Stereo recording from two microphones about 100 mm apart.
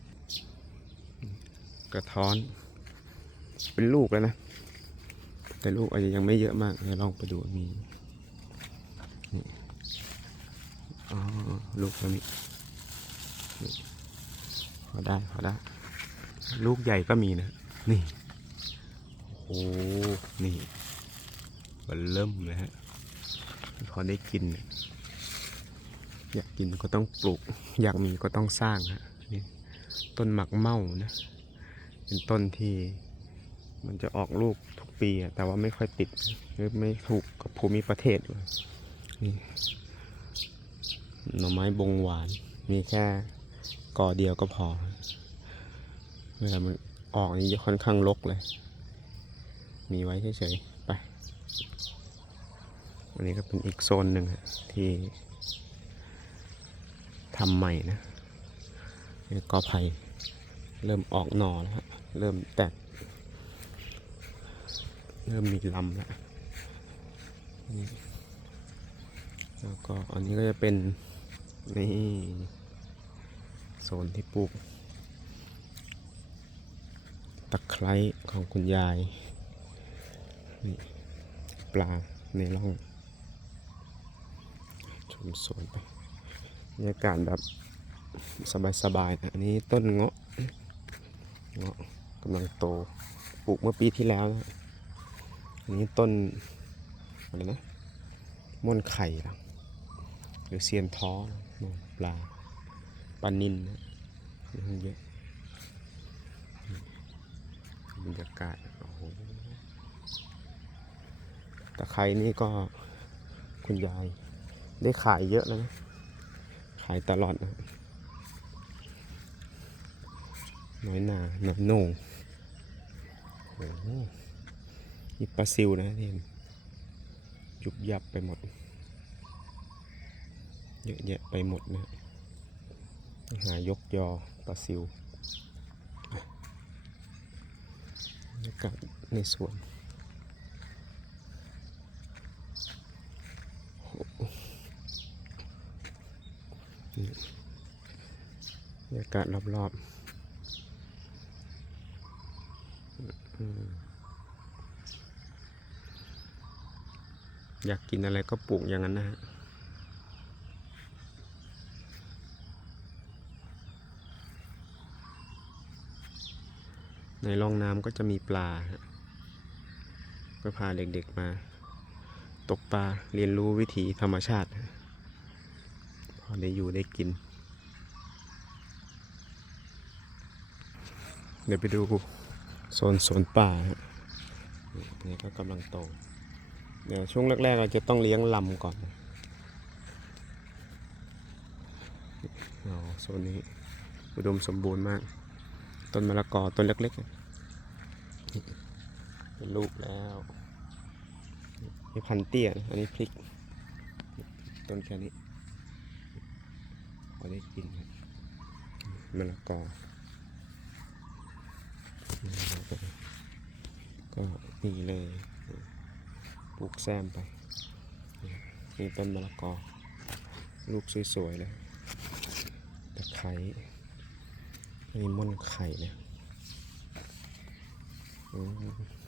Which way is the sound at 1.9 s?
Centre (ahead or behind).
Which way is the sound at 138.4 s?
45° right (ahead or behind).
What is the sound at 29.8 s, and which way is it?
Bird, 5° right (ahead or behind).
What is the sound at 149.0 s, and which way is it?
Speech, 25° right (ahead or behind).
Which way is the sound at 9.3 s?
45° right (ahead or behind).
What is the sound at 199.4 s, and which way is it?
Speech, 50° right (ahead or behind).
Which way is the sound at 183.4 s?
90° right.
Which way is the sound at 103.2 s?
55° right (ahead or behind).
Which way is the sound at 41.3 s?
85° right.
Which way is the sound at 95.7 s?
75° right (ahead or behind).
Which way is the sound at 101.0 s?
65° right (ahead or behind).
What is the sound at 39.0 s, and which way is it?
Speech, 90° right.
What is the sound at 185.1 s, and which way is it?
Speech, 90° right.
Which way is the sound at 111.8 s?
40° right (ahead or behind).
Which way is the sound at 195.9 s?
40° right (ahead or behind).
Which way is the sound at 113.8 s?
50° right (ahead or behind).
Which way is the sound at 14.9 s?
65° right (ahead or behind).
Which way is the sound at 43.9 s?
65° right (ahead or behind).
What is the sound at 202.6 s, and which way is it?
Speech, 90° right.